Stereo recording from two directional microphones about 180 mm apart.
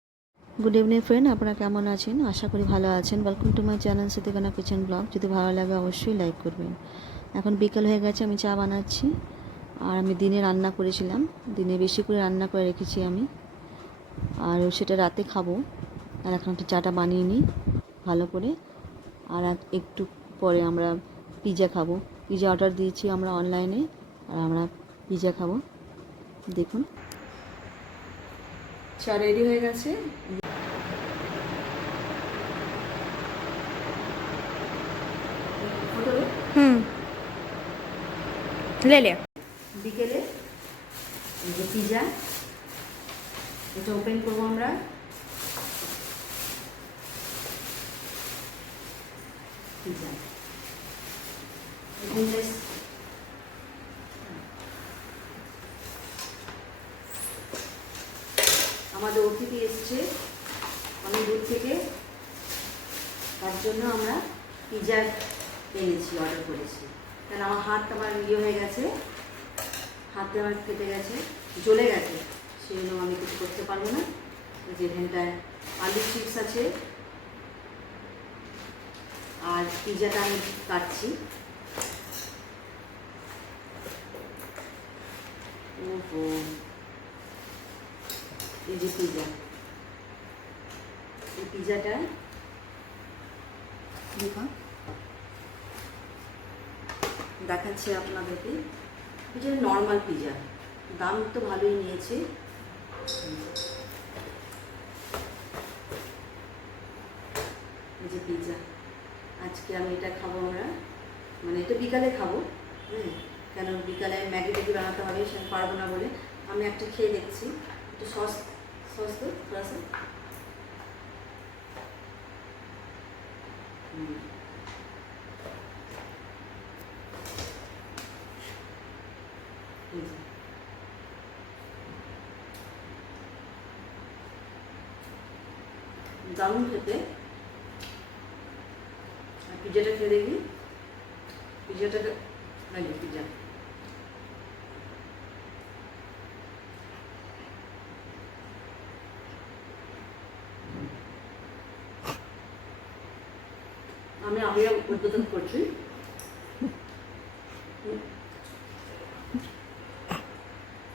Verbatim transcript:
Good evening friend, আপনারা কেমন আছেন? আশা করি ভালো আছেন। Welcome to my channel সিদ্দিকানা kitchen blog. যদি ভালো লাগে অবশ্যই লাইক করবেন। এখন বিকেল হয়ে গেছে, আমি চা বানাচ্ছি। আর আমি দিনে রান্না করেছিলাম, দিনে বেশি করে রান্না করে রেখেছি আমি, আর সেটা রাতে খাবো। আর এখন একটু চাটা বানিয়ে নিই ভালো করে, আর একটু পরে আমরা পিৎজা খাবো। পিৎজা অর্ডার দিয়েছি আমরা অনলাইনে, আর আমরা পিৎজা খাবো। দেখুন, চা রেডি হয়ে গেছে। হুম ले ले বিকেলে এই যে পিৎজা, এটা ওপেন করবো আমরা। পিৎজা আমাদের অতিথি এসছে অনেক দূর থেকে, তার জন্য আমরা পিৎজা এনেছি, অর্ডার করেছি। কারণ আমার হাত আমার ইয়ে হয়ে গেছে, হাতে আমার কেটে গেছে, জ্বলে গেছে, সেই জন্য আমি কিছু করতে পারবো না। যেখানটায় আলু চিপস আছে আর পিৎজাটা আমি কাটছি। ওহো, এই যে পিৎজা, এই পিৎজাটা দেখুন, দেখাচ্ছি আপনাদেরকে। এটা নর্মাল পিৎজা, দাম তো ভালোই নিয়েছে। এই যে পিৎজা, আজকে আমি এটা খাবো আমরা, মানে এটা বিকালে খাবো। হ্যাঁ, কেন বিকালে ম্যাগি ট্যাগি বানাতে হবে, সে পারবো না বলে আমি একটা খেয়ে দেখছি। একটু সস সস তো থোড়া সা। দারুণ খেতে। পিৎজাটা খেয়ে দেখি, পিৎজাটাকে পিৎজা আমি আগে উদ্বোধন করছি।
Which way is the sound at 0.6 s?
35° right (ahead or behind).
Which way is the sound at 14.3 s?
30° right (ahead or behind).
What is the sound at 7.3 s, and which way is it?
Speech, 35° right (ahead or behind).